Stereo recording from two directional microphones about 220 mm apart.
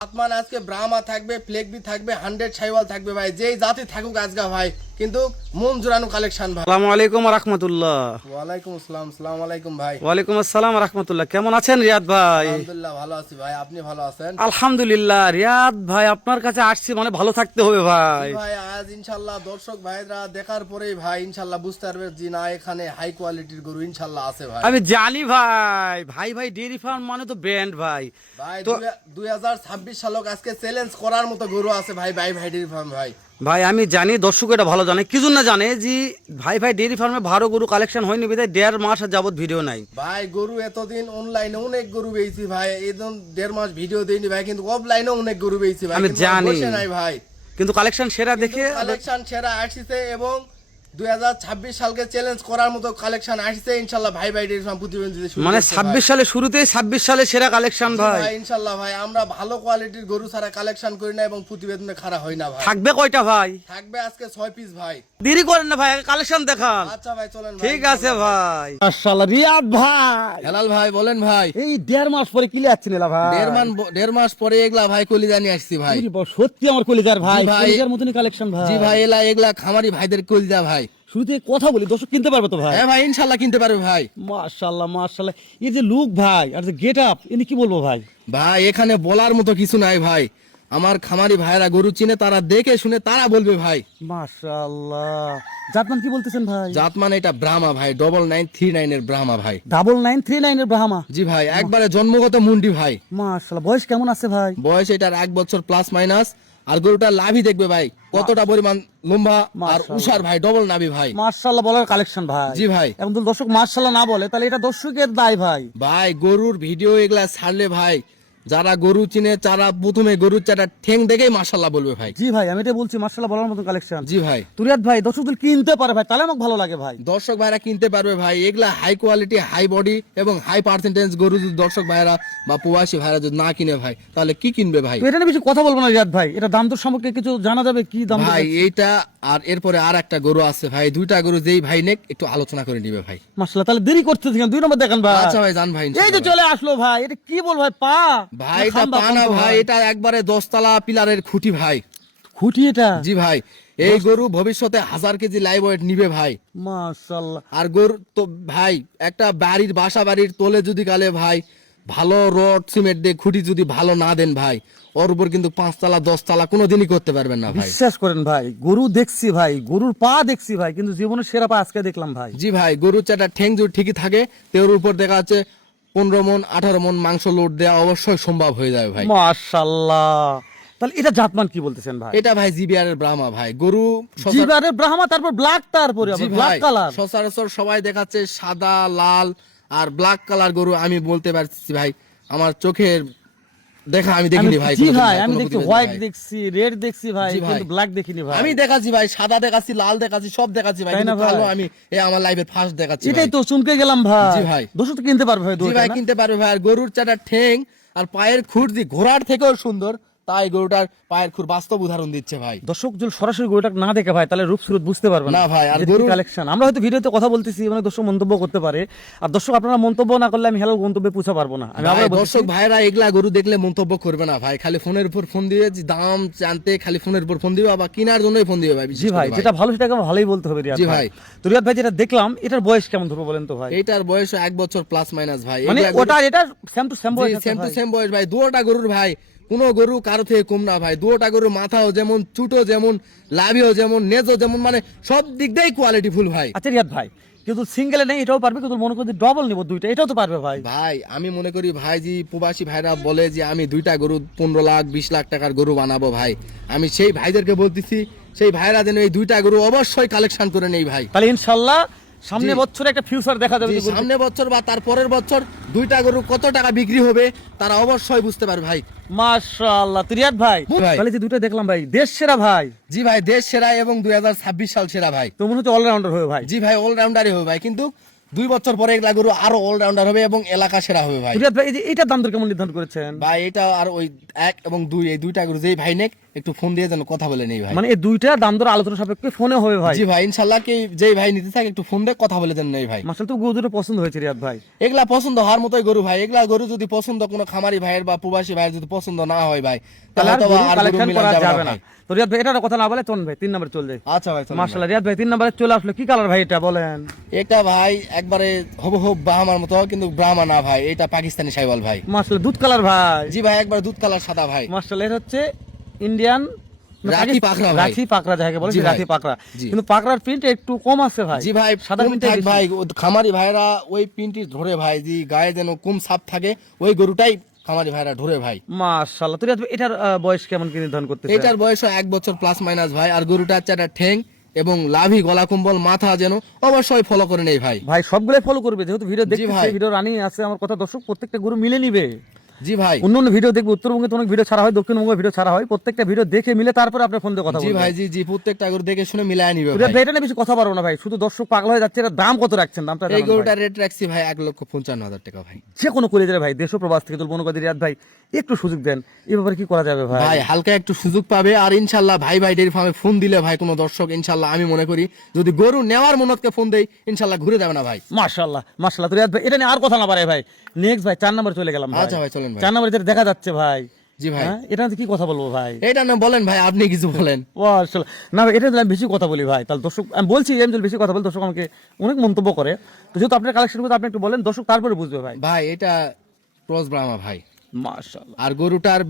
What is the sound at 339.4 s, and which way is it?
A man's voice, 35° left (ahead or behind).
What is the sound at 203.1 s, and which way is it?
Speech, 15° left (ahead or behind).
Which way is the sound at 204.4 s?
40° left (ahead or behind).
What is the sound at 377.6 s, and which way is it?
A man's voice, 15° left (ahead or behind).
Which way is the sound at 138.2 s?
50° left (ahead or behind).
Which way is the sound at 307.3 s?
35° left (ahead or behind).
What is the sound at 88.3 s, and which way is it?
A man's voice, 45° left (ahead or behind).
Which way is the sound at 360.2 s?
35° left (ahead or behind).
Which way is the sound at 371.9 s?
35° left (ahead or behind).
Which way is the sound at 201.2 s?
40° left (ahead or behind).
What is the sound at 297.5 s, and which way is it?
Speech, 35° left (ahead or behind).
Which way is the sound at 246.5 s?
5° left (ahead or behind).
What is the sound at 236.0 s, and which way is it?
Speech, centre (ahead or behind).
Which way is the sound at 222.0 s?
45° left (ahead or behind).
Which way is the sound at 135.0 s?
15° left (ahead or behind).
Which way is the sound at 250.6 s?
40° left (ahead or behind).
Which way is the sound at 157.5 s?
45° left (ahead or behind).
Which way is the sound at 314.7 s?
5° left (ahead or behind).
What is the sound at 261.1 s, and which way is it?
Speech, 5° left (ahead or behind).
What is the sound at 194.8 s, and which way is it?
Speech, 20° left (ahead or behind).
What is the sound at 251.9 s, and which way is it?
Speech, 45° left (ahead or behind).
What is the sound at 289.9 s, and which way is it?
A man's voice, 35° left (ahead or behind).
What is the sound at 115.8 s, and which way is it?
Speech, 50° left (ahead or behind).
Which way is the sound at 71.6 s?
15° left (ahead or behind).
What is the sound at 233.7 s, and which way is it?
A man's voice, 45° left (ahead or behind).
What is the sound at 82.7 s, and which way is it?
A man's voice, 45° left (ahead or behind).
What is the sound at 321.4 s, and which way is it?
A man's voice, 45° left (ahead or behind).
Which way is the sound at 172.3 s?
45° left (ahead or behind).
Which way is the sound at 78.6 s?
40° left (ahead or behind).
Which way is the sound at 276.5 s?
45° left (ahead or behind).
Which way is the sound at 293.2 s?
5° left (ahead or behind).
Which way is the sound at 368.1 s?
20° left (ahead or behind).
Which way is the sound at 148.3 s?
45° left (ahead or behind).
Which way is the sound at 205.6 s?
40° left (ahead or behind).